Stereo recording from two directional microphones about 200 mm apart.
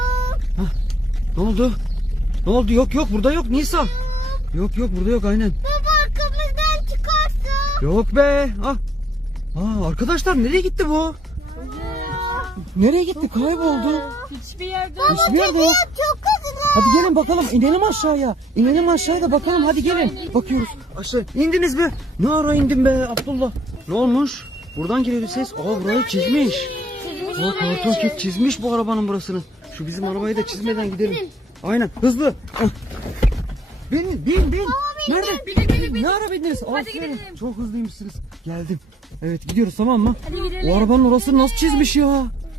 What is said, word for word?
Hah, ne oldu? Ne oldu? Yok yok burada yok Nisa. Yok yok burada yok aynen. Baba arkamızdan çıkarsa. Yok be. Ah. Aa, arkadaşlar nereye gitti bu? Nereye gitti? Kayboldu. Hiçbir yerde yok. Hiçbir yerde yok. Çok hızlı. Hadi gelin bakalım. İnelim aşağıya. İnelim aşağıya bakalım. Hadi gelin. Bakıyoruz. Aşağı. İndiniz mi? Ne ara indin be Abdullah? Ne olmuş? Buradan geliyor ses. Aa burayı çizmiş. Aa karton kit çizmiş bu arabanın burasını. Şu bizim arabayı da çizmeden gidelim. Aynen. Hızlı. Bin bin bin. Nerede? Bin, bin, bin. Ne ara bindiniz? Hadi gidelim. Çok hızlıymışsınız. Geldim. Evet gidiyoruz tamam mı? Hadi gidelim. O arabanın orasını nasıl çizmiş ya?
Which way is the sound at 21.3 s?
Centre (ahead or behind).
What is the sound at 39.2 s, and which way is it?
Speech, 45° right (ahead or behind).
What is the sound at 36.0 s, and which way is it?
Speech, 50° right (ahead or behind).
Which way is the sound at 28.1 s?
5° left (ahead or behind).